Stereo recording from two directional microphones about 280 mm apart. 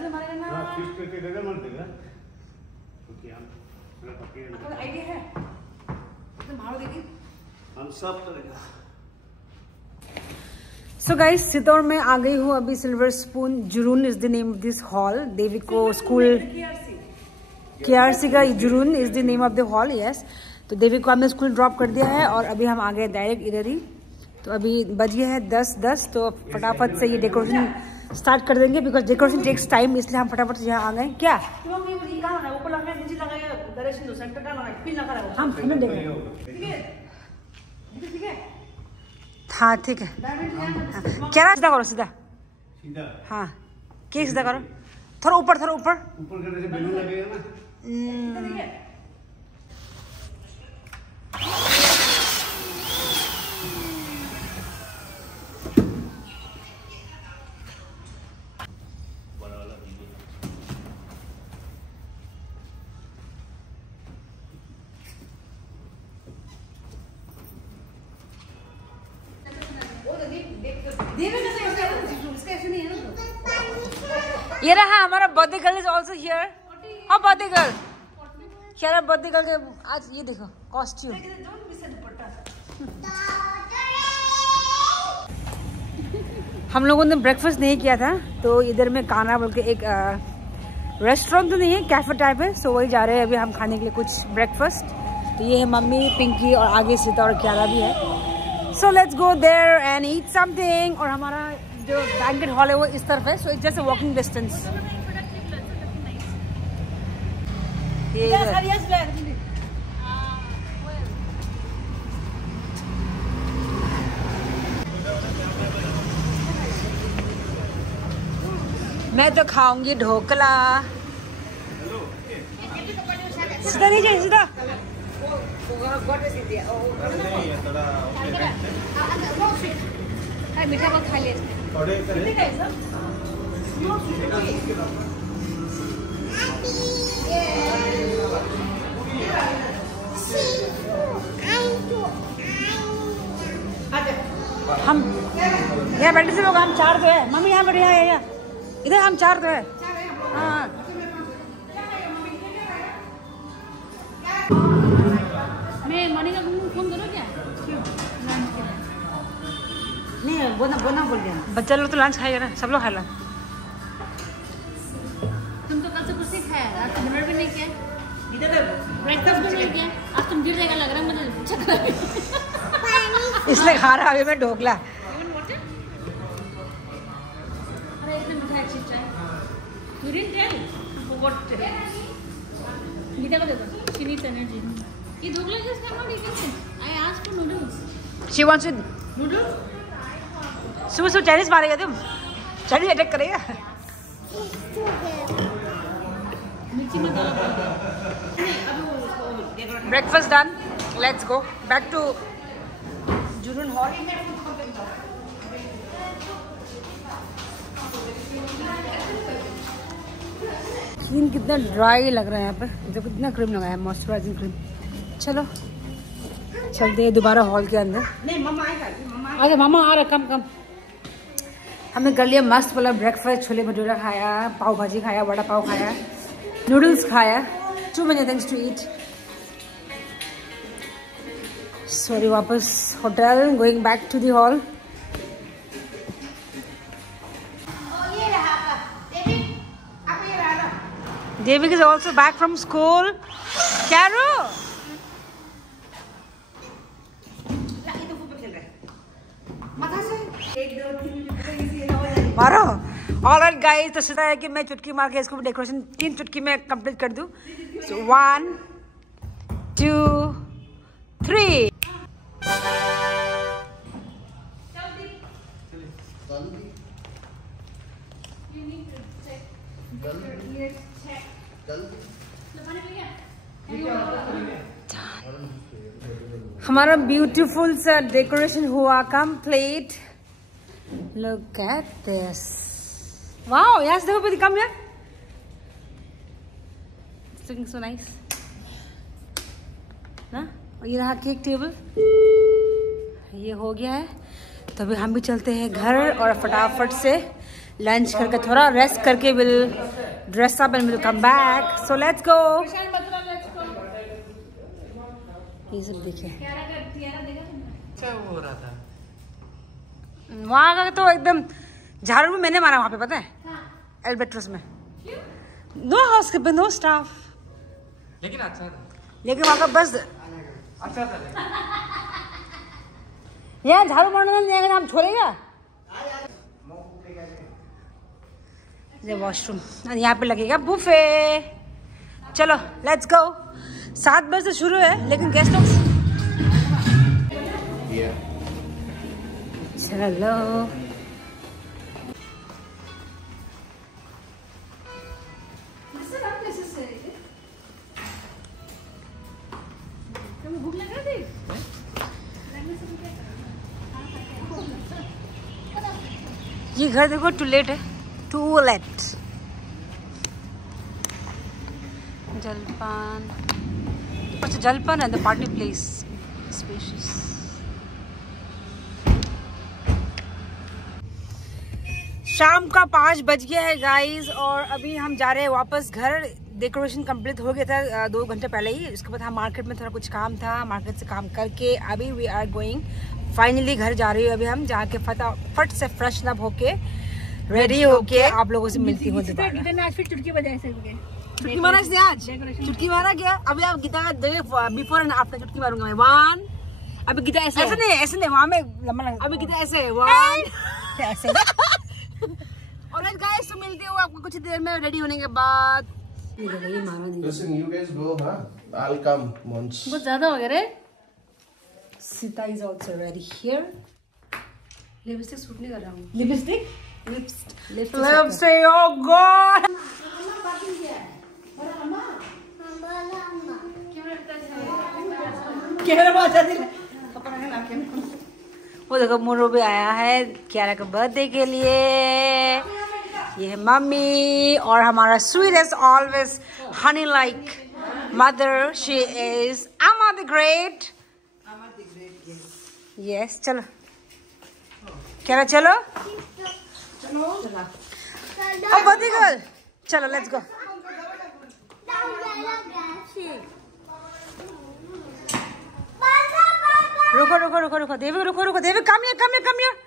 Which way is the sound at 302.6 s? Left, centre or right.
Left.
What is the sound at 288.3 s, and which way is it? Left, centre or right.
Finger snapping, left.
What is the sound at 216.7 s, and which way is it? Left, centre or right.
A woman's voice, left.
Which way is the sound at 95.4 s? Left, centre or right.
Left.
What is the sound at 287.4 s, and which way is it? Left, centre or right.
A woman's voice, centre.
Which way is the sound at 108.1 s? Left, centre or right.
Centre.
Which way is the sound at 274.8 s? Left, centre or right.
Centre.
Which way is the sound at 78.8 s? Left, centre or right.
Centre.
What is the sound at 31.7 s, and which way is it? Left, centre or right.
A woman's voice, left.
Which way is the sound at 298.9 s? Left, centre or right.
Centre.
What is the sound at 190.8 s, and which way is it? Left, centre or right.
A woman's voice, centre.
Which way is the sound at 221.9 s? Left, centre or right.
Centre.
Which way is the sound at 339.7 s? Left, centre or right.
Centre.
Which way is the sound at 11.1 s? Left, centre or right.
Centre.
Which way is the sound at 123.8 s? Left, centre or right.
Right.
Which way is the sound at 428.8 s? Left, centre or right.
Centre.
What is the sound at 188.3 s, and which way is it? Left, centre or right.
A woman's voice, centre.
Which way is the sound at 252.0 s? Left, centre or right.
Centre.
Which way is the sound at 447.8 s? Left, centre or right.
Centre.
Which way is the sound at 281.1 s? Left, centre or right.
Centre.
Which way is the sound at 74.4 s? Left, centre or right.
Centre.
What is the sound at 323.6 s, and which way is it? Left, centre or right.
A woman's voice, centre.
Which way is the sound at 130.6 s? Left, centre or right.
Right.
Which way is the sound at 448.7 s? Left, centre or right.
Centre.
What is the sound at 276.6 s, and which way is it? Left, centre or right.
A woman's voice, centre.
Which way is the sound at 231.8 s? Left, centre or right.
Centre.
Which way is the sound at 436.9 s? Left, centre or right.
Centre.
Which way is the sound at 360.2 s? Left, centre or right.
Centre.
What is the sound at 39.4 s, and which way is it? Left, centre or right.
A woman's voice, centre.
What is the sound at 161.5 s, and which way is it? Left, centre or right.
A woman's voice, centre.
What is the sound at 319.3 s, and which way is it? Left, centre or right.
Speech, centre.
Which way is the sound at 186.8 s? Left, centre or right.
Centre.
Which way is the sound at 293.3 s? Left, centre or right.
Centre.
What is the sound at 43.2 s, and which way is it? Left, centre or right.
A woman's voice, centre.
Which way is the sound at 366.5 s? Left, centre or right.
Centre.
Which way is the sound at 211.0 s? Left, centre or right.
Centre.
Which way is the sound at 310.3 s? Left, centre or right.
Centre.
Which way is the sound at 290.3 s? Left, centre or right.
Centre.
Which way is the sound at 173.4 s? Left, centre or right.
Centre.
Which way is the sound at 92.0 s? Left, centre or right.
Centre.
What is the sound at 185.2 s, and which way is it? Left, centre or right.
A woman's voice, centre.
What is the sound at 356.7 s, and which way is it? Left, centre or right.
Speech, centre.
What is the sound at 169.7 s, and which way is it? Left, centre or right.
A woman's voice, centre.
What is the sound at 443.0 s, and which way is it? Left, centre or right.
A woman's voice, centre.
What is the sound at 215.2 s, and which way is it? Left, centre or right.
A woman's voice, centre.